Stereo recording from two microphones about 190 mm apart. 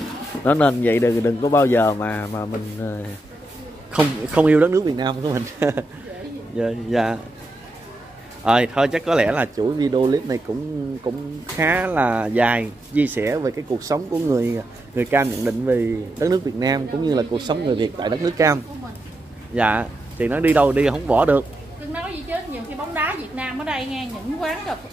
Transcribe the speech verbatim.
Đó nên vậy đừng đừng có bao giờ mà mà mình không không yêu đất nước Việt Nam của mình. Dạ, dạ. Rồi thôi chắc có lẽ là chuỗi video clip này cũng cũng khá là dài, chia sẻ về cái cuộc sống của người người Cam nhận định về đất nước Việt Nam cũng như là cuộc sống người Việt tại đất nước Cam. Dạ, thì nó đi đâu đi không bỏ được. Đừng nói gì chứ nhiều khi bóng đá Việt Nam ở đây nghe những quán cà phê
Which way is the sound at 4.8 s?
20° right (ahead or behind).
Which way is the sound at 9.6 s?
20° right (ahead or behind).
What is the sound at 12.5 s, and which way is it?
Speech, 10° right (ahead or behind).